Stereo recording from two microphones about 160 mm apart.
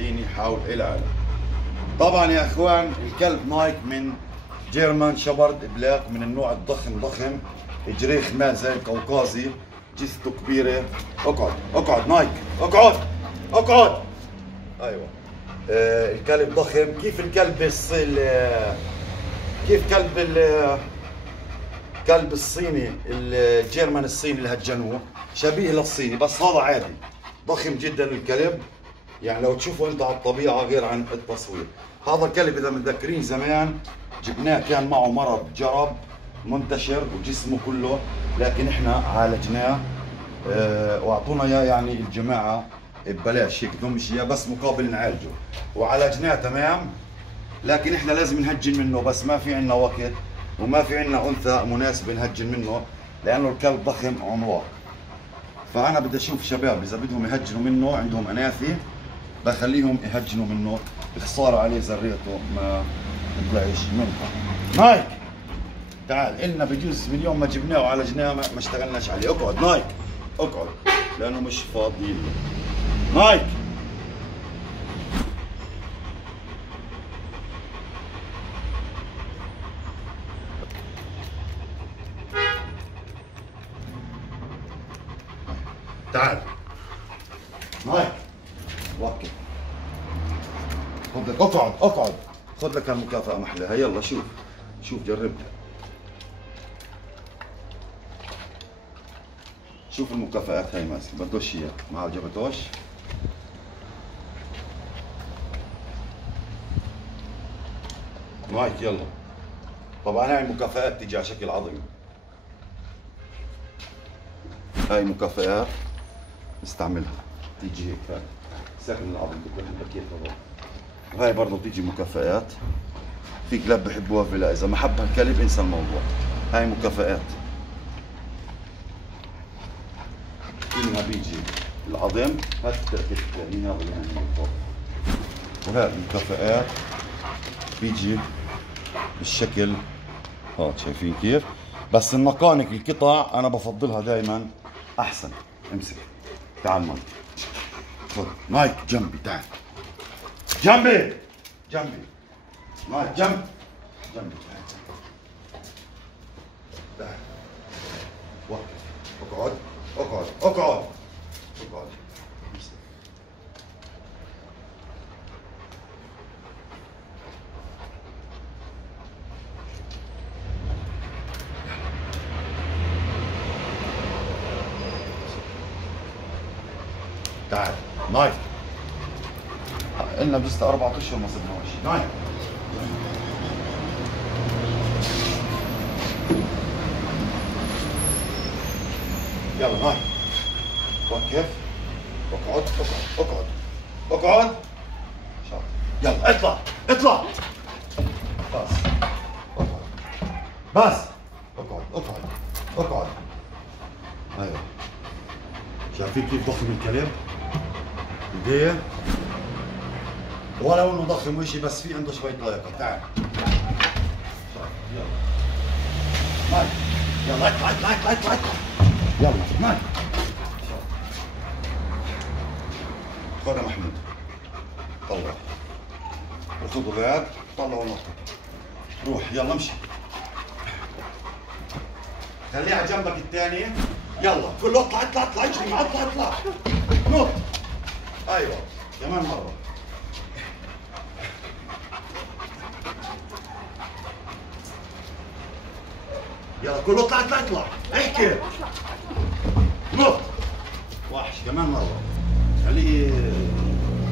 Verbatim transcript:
حول العالم. طبعا يا اخوان الكلب نايك من جيرمان شبرد بلاك من النوع الضخم ضخم، اجريه خمازه قوقازي، جثته كبيره. اقعد اقعد نايك اقعد اقعد. ايوه آه الكلب ضخم. كيف الكلب الصين كيف كلب الكلب الصيني الجيرمان الصيني اللي هتجنوه شبيه للصيني، بس هذا عادي ضخم جدا الكلب، يعني لو تشوفوا انت على الطبيعه غير عن التصوير. هذا الكلب اذا متذكرين زمان جبناه كان معه مرض جرب منتشر وجسمه كله، لكن احنا عالجناه اه واعطونا اياه يعني الجماعه ببلاش هيك بدهم اياه بس مقابل نعالجه، وعالجناه تمام. لكن احنا لازم نهجن منه، بس ما في عندنا وقت وما في عندنا انثى مناسبه نهجن منه لانه الكلب ضخم عملاق. فانا بدي اشوف شباب اذا بدهم يهجنوا منه عندهم اناثي بخليهم يهجنوا منه، بخساره عليه زريته ما يطلعش منها. نايك تعال، إلنا بجوز من يوم ما جبناه وعالجناه ما اشتغلناش عليه. اقعد نايك اقعد لانه مش فاضي. نايك تعال نايك وكل خذ لك. اقعد اقعد خذ لك المكافأة محلاها. يلا شوف شوف جربها، شوف المكافآت هاي ماسك. بدوش اياك ما عجبتوش؟ نايك يلا. طبعا هاي المكافآت تيجي على شكل عظيم، هاي مكافآت استعملها تيجي هيك. هاي ساكن العظيم بكل الباكيت هذا، وهي برضه بتيجي مكافآت. في كلاب بحبوها في لا، اذا ما حبها الكلب انسى الموضوع. هاي مكافآت منها بيجي العظم، هات التركيز الثاني هذا اللي هون فوق، وهذه المكافآت بيجي بالشكل هذا. شايفين كيف؟ بس النقانق القطع انا بفضلها دائما احسن. امسك تعال مايك، خذ مايك جنبي، تعال جنبي جنبي مايك جنب جنبي، تعال تعال وقف. اقعد اقعد اقعد اقعد. تعال نايف. قلنا بس أربعة أشهر ما صرناش. نايف يلا نايف وقف. اقعد اقعد اقعد اقعد. شاطر. يلا اطلع اطلع. بس اقعد بس اقعد اقعد اقعد. ايوه شايفين كيف ضخم الكلب؟ قد ولو انه ضخم وشي بس في عنده شوية لياقة. تعال يلا ماي يلا اطلع اطلع اطلع اطلع يلا ماي. خذ يا محمود طلع وخذوا غاد طلعوا نقطة. روح يلا امشي. خليها على جنبك الثاني. يلا كله اطلع اطلع اطلع اجري معه اطلع اطلع نط. ايوه كمان مرة. يلا كله اطلع اطلع اطلع احكي نط. وحش كمان مرة. خليه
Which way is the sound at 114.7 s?
5° left (ahead or behind).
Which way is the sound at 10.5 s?
20° left (ahead or behind).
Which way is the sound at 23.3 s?
5° left (ahead or behind).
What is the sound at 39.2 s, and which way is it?
A man's voice, 15° right (ahead or behind).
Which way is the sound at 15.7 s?
15° left (ahead or behind).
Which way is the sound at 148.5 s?
10° right (ahead or behind).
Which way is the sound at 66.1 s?
Centre (ahead or behind).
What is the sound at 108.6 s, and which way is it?
Speech, centre (ahead or behind).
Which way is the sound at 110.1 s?
10° left (ahead or behind).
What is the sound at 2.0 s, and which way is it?
A man's voice, 25° right (ahead or behind).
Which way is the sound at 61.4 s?
10° left (ahead or behind).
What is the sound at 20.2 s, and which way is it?
Speech, 10° left (ahead or behind).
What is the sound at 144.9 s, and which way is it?
Speech, 15° left (ahead or behind).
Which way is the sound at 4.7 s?
15° left (ahead or behind).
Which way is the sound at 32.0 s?
20° right (ahead or behind).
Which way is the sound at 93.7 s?
10° left (ahead or behind).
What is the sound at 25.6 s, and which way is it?
A man's voice, 10° right (ahead or behind).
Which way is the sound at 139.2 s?
25° left (ahead or behind).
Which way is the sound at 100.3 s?
5° left (ahead or behind).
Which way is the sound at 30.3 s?
10° right (ahead or behind).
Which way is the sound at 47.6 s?
15° left (ahead or behind).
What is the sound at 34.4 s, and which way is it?
A man's voice, 15° right (ahead or behind).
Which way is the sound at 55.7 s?
20° left (ahead or behind).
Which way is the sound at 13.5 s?
5° left (ahead or behind).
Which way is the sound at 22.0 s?
10° left (ahead or behind).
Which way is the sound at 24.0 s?
Centre (ahead or behind).